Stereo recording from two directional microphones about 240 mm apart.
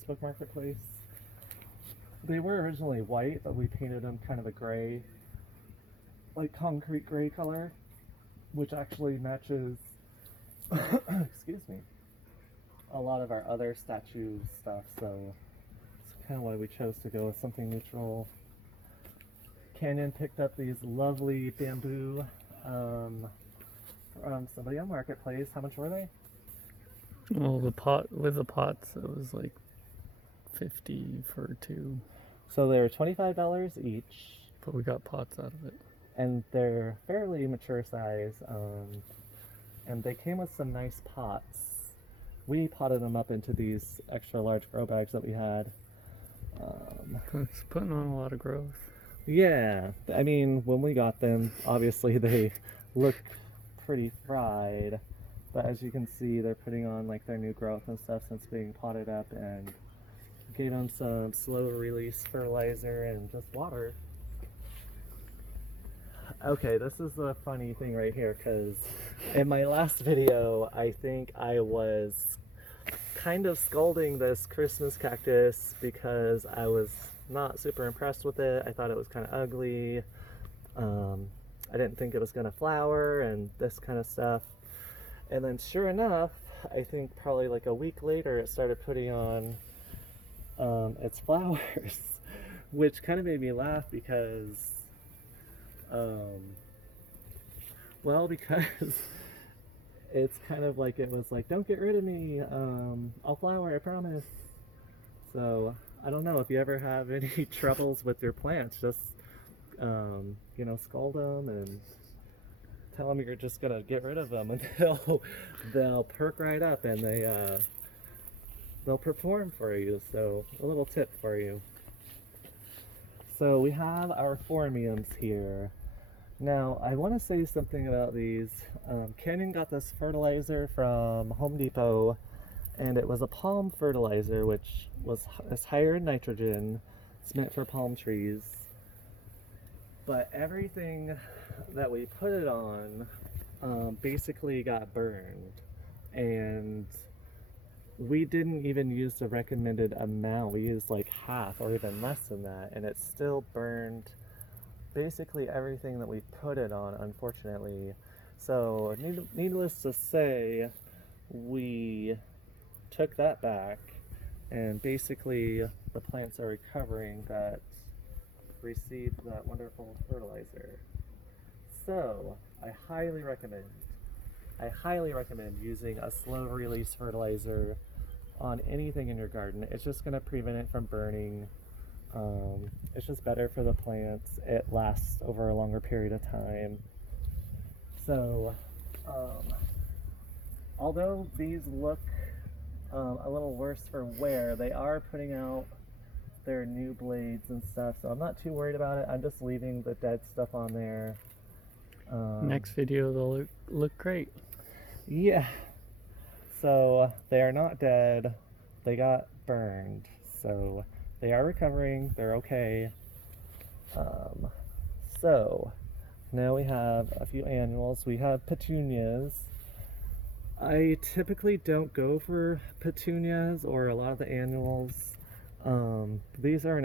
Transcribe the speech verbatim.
Facebook Marketplace. They were originally white, but we painted them kind of a gray, like concrete gray color, which actually matches, excuse me, a lot of our other statue stuff, so that's kind of why we chose to go with something neutral. Canyon picked up these lovely bamboo um, from somebody on Marketplace. How much were they? Well, the pot, with the pots, it was like fifty for two. So they were twenty-five dollars each. But we got pots out of it. And they're fairly mature size. Um, and they came with some nice pots. We potted them up into these extra large grow bags that we had. Um, it's putting on a lot of growth. Yeah. I mean, when we got them, obviously they look pretty fried. But as you can see, they're putting on like their new growth and stuff since being potted up, and gave them some slow release fertilizer and just water. Okay, this is the funny thing right here, because in my last video, I think I was kind of scolding this Christmas cactus because I was not super impressed with it. I thought it was kind of ugly. Um, I didn't think it was going to flower and this kind of stuff. And then sure enough, I think probably like a week later, it started putting on um, its flowers, which kind of made me laugh because, um, well, because it's kind of like it was like, don't get rid of me, um, I'll flower, I promise. So I don't know if you ever have any troubles with your plants, just, um, you know, scold them and tell them you're just gonna get rid of them, and they'll they'll perk right up and they uh, they'll perform for you. So a little tip for you. So we have our phormiums here. Now I want to say something about these. Um, Canyon got this fertilizer from Home Depot, and it was a palm fertilizer, which was is higher in nitrogen. It's meant for palm trees. But everything that we put it on um, basically got burned, and we didn't even use the recommended amount. We used like half or even less than that, and it still burned basically everything that we put it on, unfortunately. So need, needless to say, we took that back, and basically the plants are recovering that received that wonderful fertilizer. So I highly recommend I highly recommend using a slow release fertilizer on anything in your garden. It's just going to prevent it from burning. Um, it's just better for the plants. It lasts over a longer period of time. So um, although these look um, a little worse for wear, they are putting out their new blades and stuff, so I'm not too worried about it. I'm just leaving the dead stuff on there. Um, Next video they'll look, look great. Yeah. So they are not dead. They got burned. So they are recovering. They're okay. Um, so now we have a few annuals. We have petunias. I typically don't go for petunias or a lot of the annuals. Um, these are an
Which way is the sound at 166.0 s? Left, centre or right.
Right.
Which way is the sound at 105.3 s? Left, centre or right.
Right.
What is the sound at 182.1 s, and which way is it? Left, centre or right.
Speech, centre.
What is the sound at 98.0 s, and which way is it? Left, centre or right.
Speech, right.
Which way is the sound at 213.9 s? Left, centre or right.
Right.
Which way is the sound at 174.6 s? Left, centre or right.
Centre.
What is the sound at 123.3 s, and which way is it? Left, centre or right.
A man's voice, right.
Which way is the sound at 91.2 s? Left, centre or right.
Right.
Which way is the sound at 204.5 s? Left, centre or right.
Right.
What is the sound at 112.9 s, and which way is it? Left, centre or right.
Speech, right.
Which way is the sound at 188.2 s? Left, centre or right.
Right.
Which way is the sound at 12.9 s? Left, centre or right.
Centre.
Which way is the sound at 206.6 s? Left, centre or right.
Right.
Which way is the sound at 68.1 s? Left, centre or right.
Right.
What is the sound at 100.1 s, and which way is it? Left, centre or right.
Speech, right.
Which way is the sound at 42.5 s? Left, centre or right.
Centre.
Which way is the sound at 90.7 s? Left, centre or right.
Right.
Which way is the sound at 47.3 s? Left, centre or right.
Centre.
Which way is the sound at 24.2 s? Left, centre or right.
Centre.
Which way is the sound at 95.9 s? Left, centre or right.
Right.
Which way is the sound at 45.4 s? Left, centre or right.
Right.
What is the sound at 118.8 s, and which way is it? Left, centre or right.
Speech, right.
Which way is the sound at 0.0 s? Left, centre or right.
Right.